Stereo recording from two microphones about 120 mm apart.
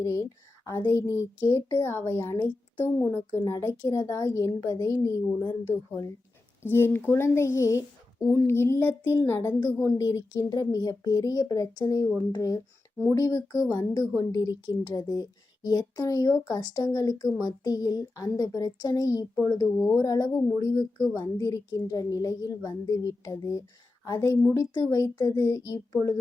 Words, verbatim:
அதை நீ கேட்டு அவை அனைத்தும் உனக்கு நடக்கிறதா என்பதை நீ உணர்ந்து கொள். என் குழந்தையே, உன் இல்லத்தில் நடந்து கொண்டிருக்கின்ற மிக பெரிய பிரச்சனை ஒன்று முடிவுக்கு வந்து கொண்டிருக்கின்றது. எத்தனையோ கஷ்டங்களுக்கு மத்தியில் அந்த பிரச்சனை இப்பொழுது ஓரளவு முடிவுக்கு வந்திருக்கின்ற நிலையில் வந்துவிட்டது. அதை முடித்து வைத்தது இப்பொழுது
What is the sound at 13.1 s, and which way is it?
A woman's voice, 25° left (ahead or behind).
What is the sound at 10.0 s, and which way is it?
A woman's voice, 30° left (ahead or behind).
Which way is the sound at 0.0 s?
25° left (ahead or behind).